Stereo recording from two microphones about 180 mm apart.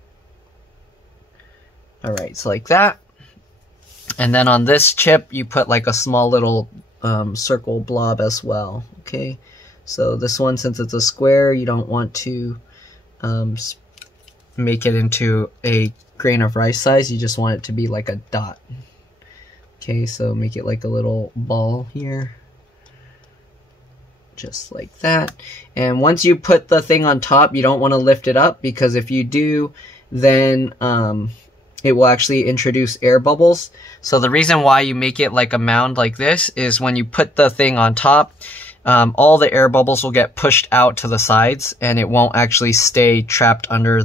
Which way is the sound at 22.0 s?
20° left (ahead or behind).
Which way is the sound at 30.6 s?
15° left (ahead or behind).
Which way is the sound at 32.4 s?
20° left (ahead or behind).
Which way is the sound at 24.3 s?
20° left (ahead or behind).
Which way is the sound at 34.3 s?
5° left (ahead or behind).